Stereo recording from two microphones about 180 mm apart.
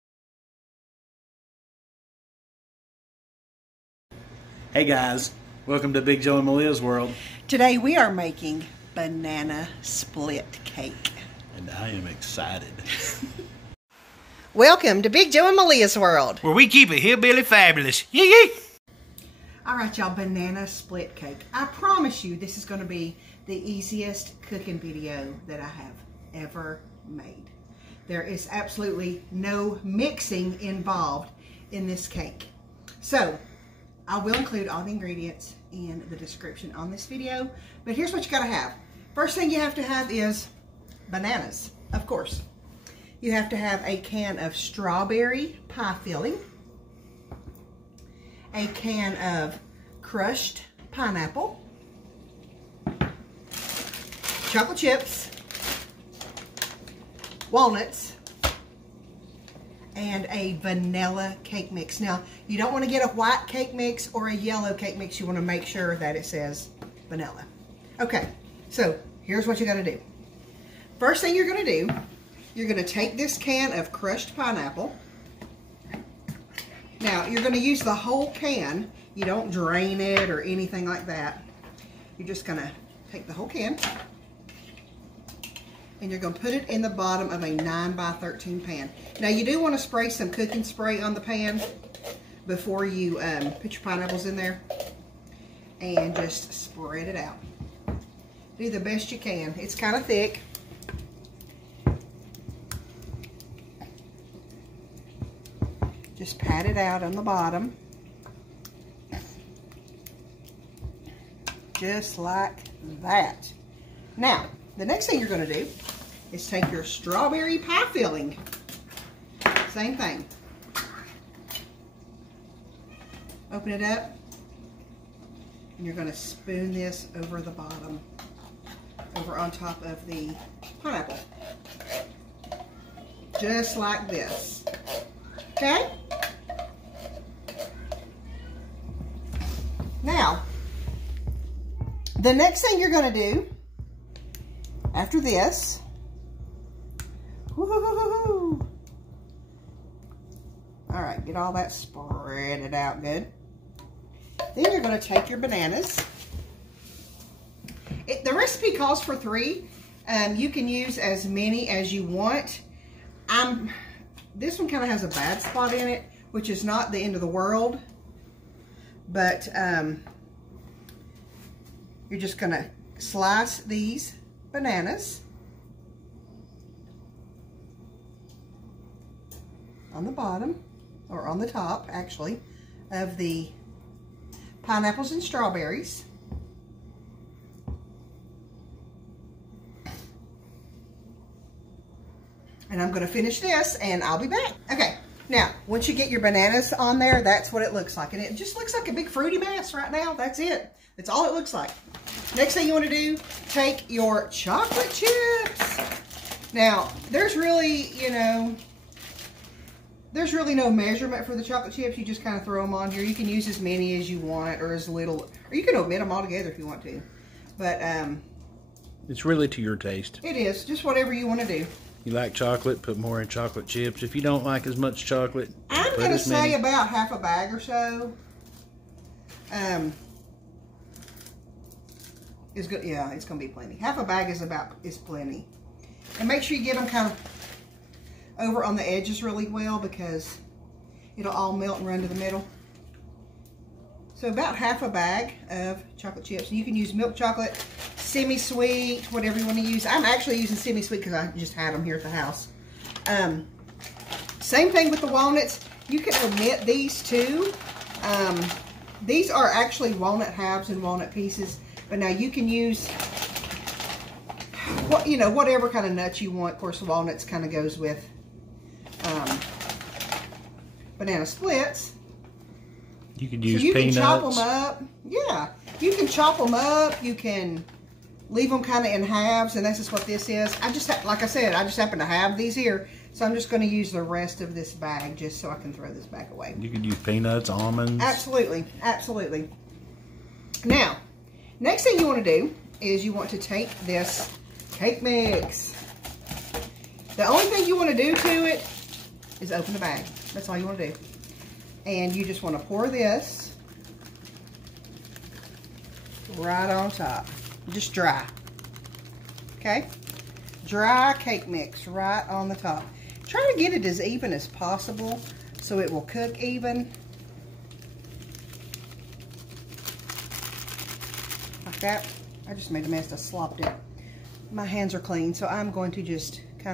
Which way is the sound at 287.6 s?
25° left (ahead or behind).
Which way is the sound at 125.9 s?
Centre (ahead or behind).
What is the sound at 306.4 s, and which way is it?
A woman's voice, 10° left (ahead or behind).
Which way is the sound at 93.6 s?
Centre (ahead or behind).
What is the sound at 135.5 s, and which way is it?
A child's voice, 5° left (ahead or behind).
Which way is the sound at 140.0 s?
5° left (ahead or behind).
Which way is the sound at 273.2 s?
5° left (ahead or behind).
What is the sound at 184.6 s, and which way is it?
Speech, 5° right (ahead or behind).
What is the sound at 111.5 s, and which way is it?
A woman's voice, 10° left (ahead or behind).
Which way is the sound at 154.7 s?
30° left (ahead or behind).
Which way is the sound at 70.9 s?
Centre (ahead or behind).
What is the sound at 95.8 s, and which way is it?
A woman's voice, 5° right (ahead or behind).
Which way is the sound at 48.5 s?
5° right (ahead or behind).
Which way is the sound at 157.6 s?
5° left (ahead or behind).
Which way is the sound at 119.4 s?
10° left (ahead or behind).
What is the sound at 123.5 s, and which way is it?
Speech, 5° left (ahead or behind).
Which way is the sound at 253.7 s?
Centre (ahead or behind).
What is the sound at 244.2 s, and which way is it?
Speech, 5° left (ahead or behind).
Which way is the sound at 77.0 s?
Centre (ahead or behind).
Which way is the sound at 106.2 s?
10° left (ahead or behind).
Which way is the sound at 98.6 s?
Centre (ahead or behind).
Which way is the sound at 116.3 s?
Centre (ahead or behind).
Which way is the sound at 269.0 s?
Centre (ahead or behind).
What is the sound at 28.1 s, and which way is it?
Speech, 5° right (ahead or behind).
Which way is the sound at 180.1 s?
5° right (ahead or behind).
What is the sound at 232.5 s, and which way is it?
Speech, centre (ahead or behind).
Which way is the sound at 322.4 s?
10° left (ahead or behind).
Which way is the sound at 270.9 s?
5° right (ahead or behind).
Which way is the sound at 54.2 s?
Centre (ahead or behind).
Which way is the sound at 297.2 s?
5° left (ahead or behind).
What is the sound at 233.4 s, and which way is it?
Speech, centre (ahead or behind).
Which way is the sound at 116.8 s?
5° left (ahead or behind).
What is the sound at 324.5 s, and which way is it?
A woman's voice, centre (ahead or behind).